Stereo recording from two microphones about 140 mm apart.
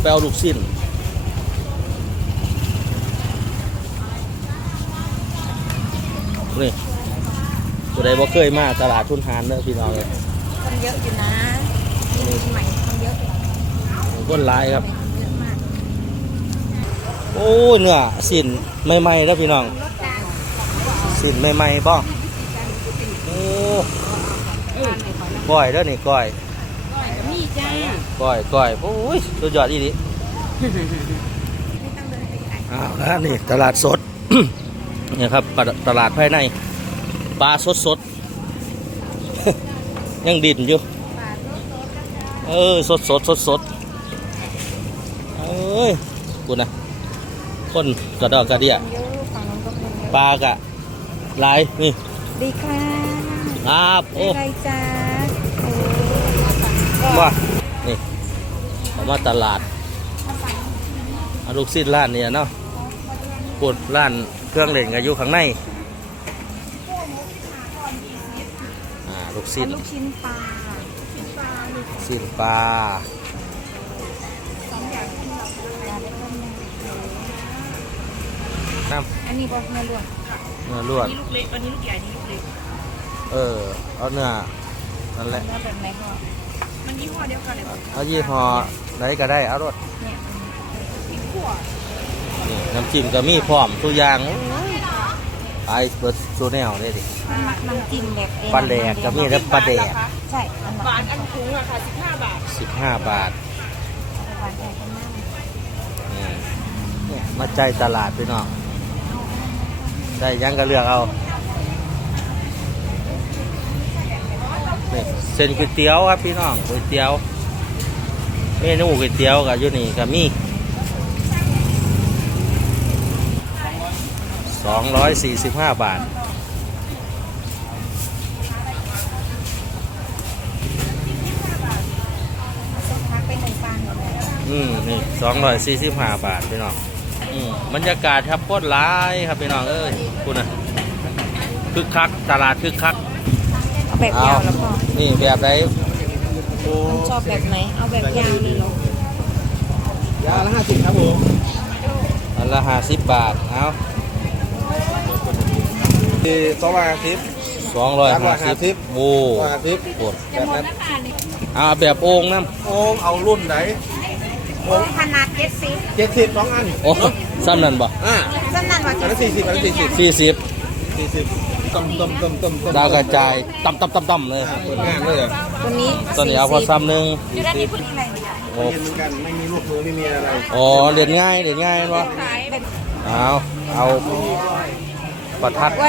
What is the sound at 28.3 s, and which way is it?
Speech, 40° right (ahead or behind).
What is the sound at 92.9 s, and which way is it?
Speech, 25° right (ahead or behind).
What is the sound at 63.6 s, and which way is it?
Speech, 25° right (ahead or behind).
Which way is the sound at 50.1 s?
50° right (ahead or behind).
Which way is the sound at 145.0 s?
30° right (ahead or behind).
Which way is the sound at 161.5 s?
30° right (ahead or behind).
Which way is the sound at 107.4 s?
20° right (ahead or behind).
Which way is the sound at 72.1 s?
25° right (ahead or behind).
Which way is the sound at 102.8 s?
25° right (ahead or behind).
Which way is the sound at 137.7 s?
5° left (ahead or behind).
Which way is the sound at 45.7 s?
50° right (ahead or behind).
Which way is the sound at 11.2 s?
25° right (ahead or behind).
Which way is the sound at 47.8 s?
40° right (ahead or behind).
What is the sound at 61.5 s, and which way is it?
Speech, 30° right (ahead or behind).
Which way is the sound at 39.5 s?
50° right (ahead or behind).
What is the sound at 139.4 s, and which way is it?
Music, 5° left (ahead or behind).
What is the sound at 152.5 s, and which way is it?
Speech, 40° right (ahead or behind).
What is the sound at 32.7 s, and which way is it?
Speech, 20° right (ahead or behind).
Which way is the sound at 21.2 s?
20° right (ahead or behind).